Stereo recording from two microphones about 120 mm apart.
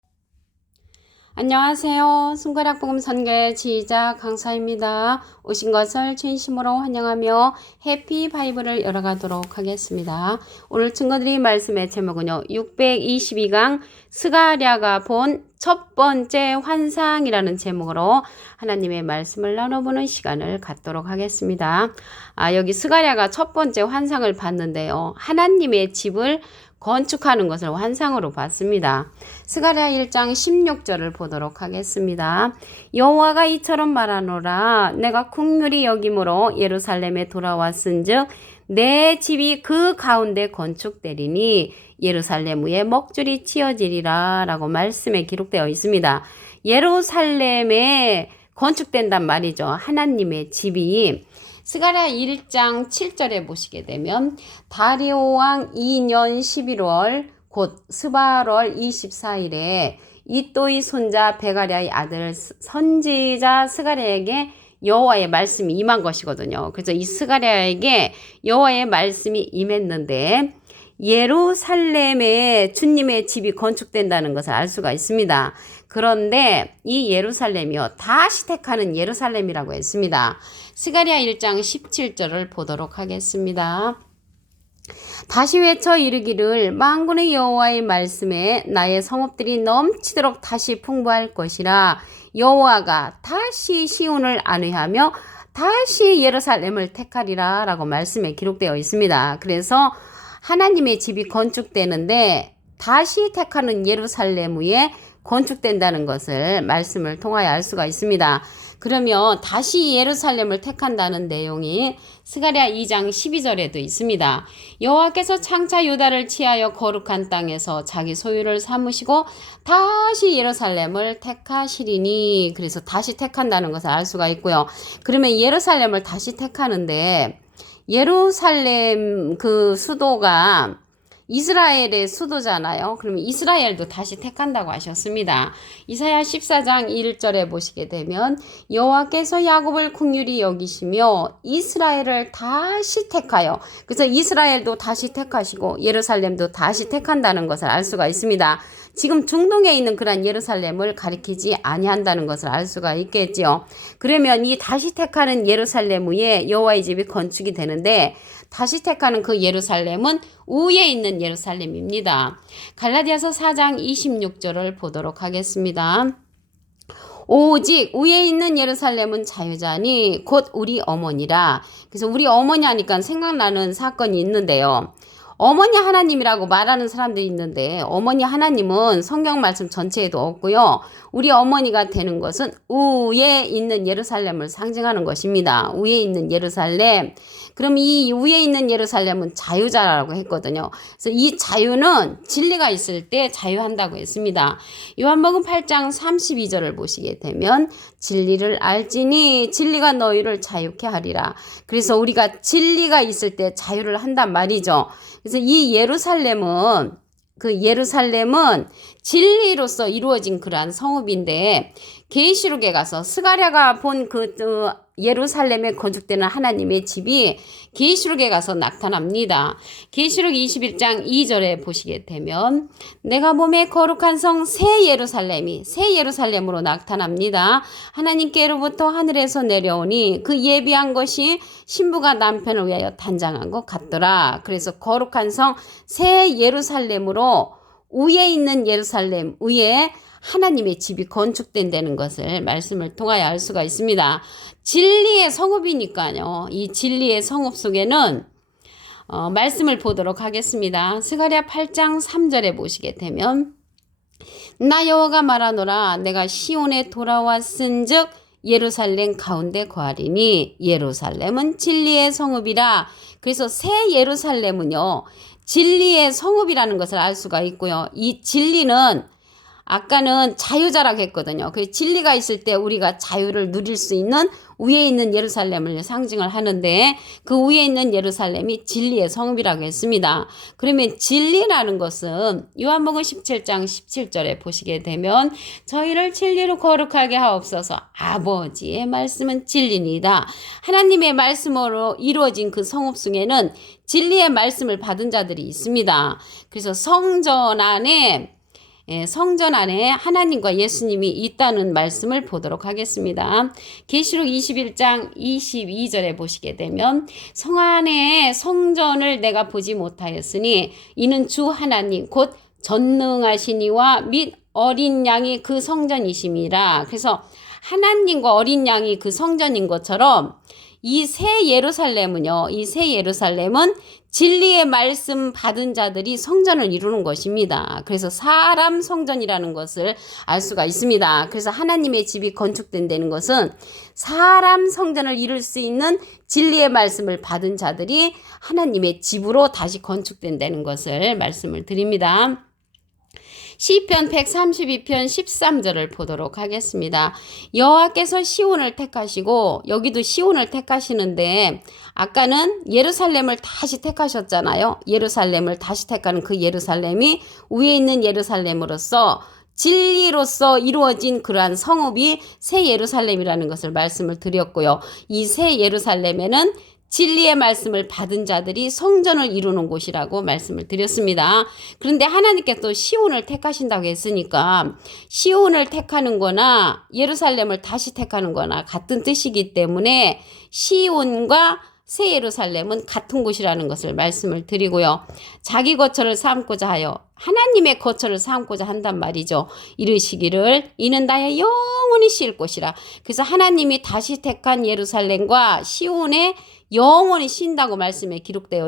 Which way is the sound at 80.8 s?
40° left (ahead or behind).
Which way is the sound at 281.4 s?
35° left (ahead or behind).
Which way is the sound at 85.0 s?
25° left (ahead or behind).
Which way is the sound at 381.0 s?
25° left (ahead or behind).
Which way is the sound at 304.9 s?
55° left (ahead or behind).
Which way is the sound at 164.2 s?
40° left (ahead or behind).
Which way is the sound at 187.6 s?
30° left (ahead or behind).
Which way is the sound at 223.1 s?
40° left (ahead or behind).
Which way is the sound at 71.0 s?
15° left (ahead or behind).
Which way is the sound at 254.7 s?
35° left (ahead or behind).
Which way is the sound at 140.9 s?
30° left (ahead or behind).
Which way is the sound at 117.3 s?
45° left (ahead or behind).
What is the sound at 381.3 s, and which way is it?
A woman's voice, 40° left (ahead or behind).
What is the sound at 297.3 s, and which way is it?
A woman's voice, 40° left (ahead or behind).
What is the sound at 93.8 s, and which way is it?
A woman's voice, 20° left (ahead or behind).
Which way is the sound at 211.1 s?
40° left (ahead or behind).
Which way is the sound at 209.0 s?
40° left (ahead or behind).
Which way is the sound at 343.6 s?
50° left (ahead or behind).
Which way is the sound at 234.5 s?
30° left (ahead or behind).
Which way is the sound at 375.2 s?
40° left (ahead or behind).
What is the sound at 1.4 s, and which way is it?
A woman's voice, 40° left (ahead or behind).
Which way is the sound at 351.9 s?
40° left (ahead or behind).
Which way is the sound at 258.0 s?
35° left (ahead or behind).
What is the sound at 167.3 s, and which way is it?
A woman's voice, 25° left (ahead or behind).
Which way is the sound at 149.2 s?
10° left (ahead or behind).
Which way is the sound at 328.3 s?
35° left (ahead or behind).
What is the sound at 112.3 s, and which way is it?
A woman's voice, 45° left (ahead or behind).